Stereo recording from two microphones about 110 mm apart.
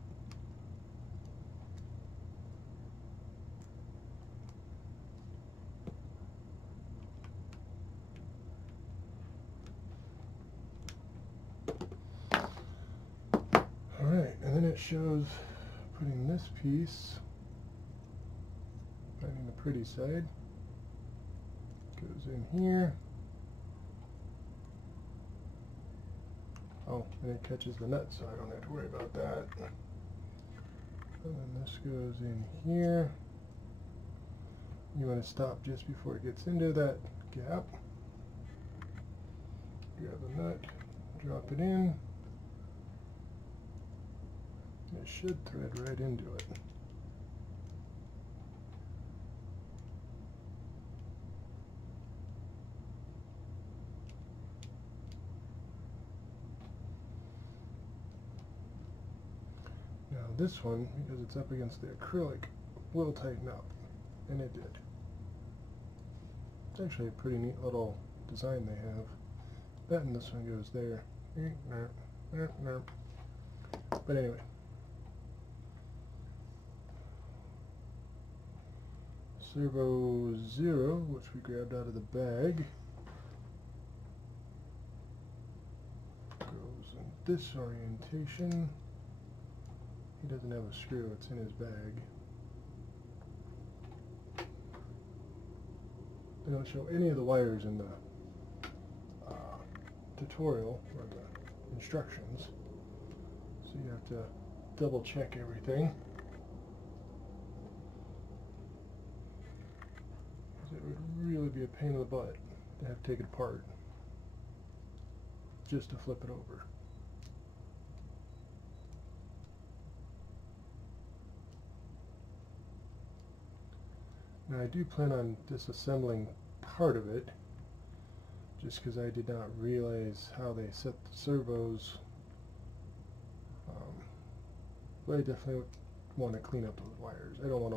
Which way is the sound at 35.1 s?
30° right (ahead or behind).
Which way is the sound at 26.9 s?
30° right (ahead or behind).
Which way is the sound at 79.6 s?
50° right (ahead or behind).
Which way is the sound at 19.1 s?
35° right (ahead or behind).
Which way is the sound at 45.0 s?
25° right (ahead or behind).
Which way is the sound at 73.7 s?
Centre (ahead or behind).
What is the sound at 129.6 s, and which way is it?
Speech, 45° right (ahead or behind).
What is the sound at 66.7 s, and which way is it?
Speech, 30° right (ahead or behind).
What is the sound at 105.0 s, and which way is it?
Speech, 10° right (ahead or behind).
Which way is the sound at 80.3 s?
30° right (ahead or behind).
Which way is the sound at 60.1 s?
25° right (ahead or behind).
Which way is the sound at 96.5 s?
50° right (ahead or behind).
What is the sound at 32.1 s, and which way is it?
Speech, 30° right (ahead or behind).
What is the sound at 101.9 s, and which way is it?
Speech, 25° right (ahead or behind).